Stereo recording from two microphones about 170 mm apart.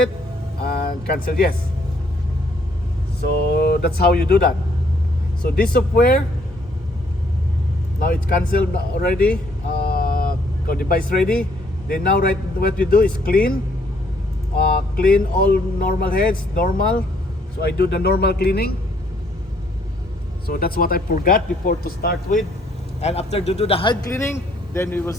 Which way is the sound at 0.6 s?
65° left (ahead or behind).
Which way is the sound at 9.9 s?
60° left (ahead or behind).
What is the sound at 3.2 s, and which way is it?
Speech, 75° left (ahead or behind).